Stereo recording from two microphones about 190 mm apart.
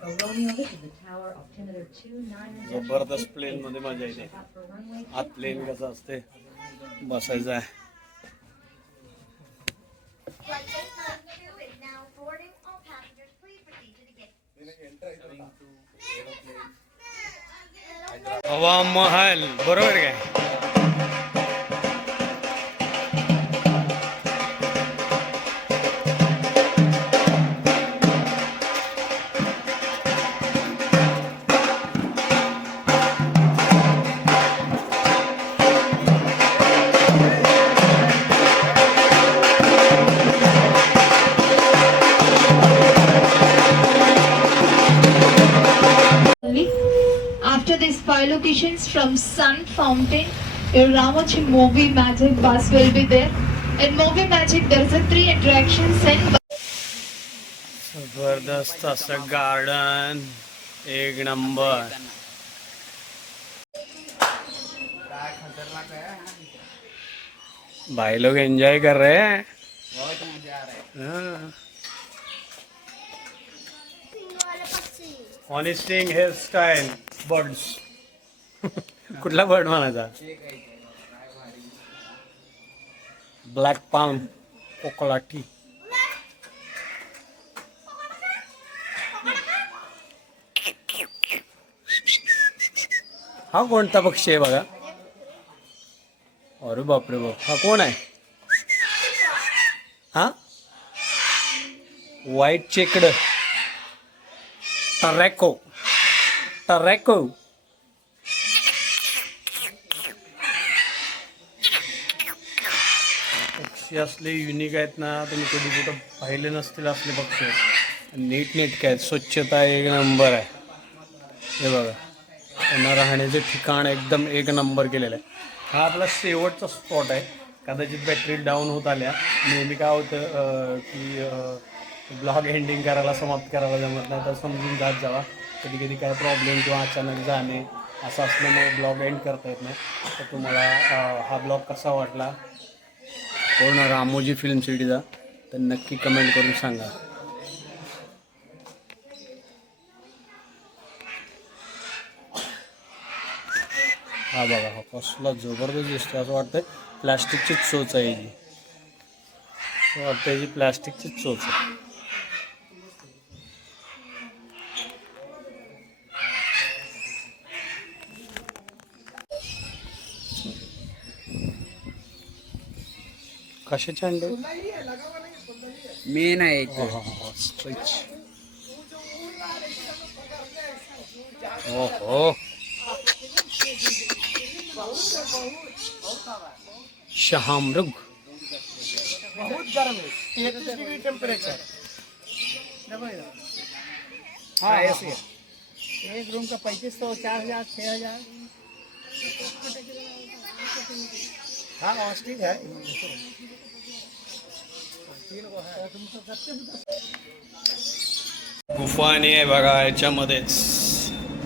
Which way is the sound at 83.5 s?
10° left (ahead or behind).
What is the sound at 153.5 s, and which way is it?
Whistling, 15° left (ahead or behind).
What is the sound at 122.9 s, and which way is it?
Speech, 15° left (ahead or behind).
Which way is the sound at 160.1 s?
Centre (ahead or behind).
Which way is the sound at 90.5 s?
30° left (ahead or behind).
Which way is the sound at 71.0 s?
5° right (ahead or behind).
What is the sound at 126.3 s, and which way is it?
A man's voice, 5° right (ahead or behind).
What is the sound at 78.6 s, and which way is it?
A man's voice, 5° left (ahead or behind).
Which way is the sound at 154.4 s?
10° left (ahead or behind).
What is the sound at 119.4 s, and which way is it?
Speech, 20° left (ahead or behind).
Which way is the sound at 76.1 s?
10° right (ahead or behind).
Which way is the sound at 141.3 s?
15° right (ahead or behind).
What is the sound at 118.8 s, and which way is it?
Speech, 5° right (ahead or behind).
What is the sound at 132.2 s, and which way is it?
A man's voice, 15° right (ahead or behind).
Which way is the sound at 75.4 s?
Centre (ahead or behind).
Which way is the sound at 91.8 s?
25° left (ahead or behind).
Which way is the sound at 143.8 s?
5° left (ahead or behind).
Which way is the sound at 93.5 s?
15° left (ahead or behind).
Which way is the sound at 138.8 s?
15° right (ahead or behind).